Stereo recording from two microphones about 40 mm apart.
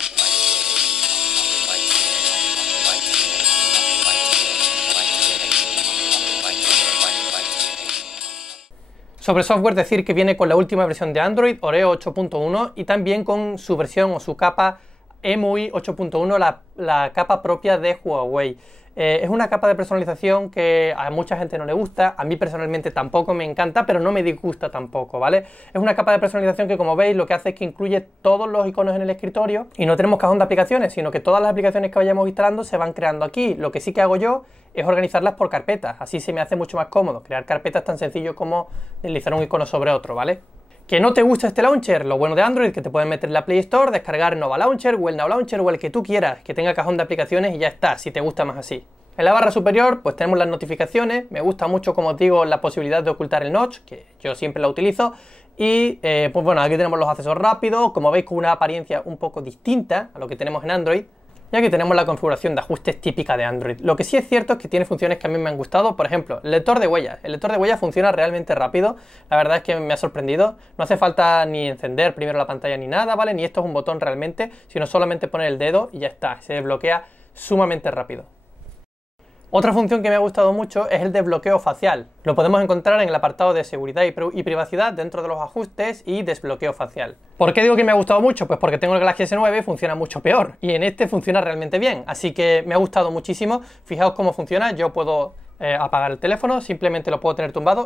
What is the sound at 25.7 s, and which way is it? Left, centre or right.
Speech, left.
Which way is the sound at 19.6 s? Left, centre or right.
Centre.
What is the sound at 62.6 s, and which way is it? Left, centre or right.
Speech, left.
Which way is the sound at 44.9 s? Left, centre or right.
Centre.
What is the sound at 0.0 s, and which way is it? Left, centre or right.
Music, centre.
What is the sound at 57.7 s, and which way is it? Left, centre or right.
Speech, left.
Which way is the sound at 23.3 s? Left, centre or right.
Centre.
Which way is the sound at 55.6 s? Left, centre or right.
Left.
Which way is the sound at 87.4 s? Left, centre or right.
Left.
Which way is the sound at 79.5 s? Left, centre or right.
Centre.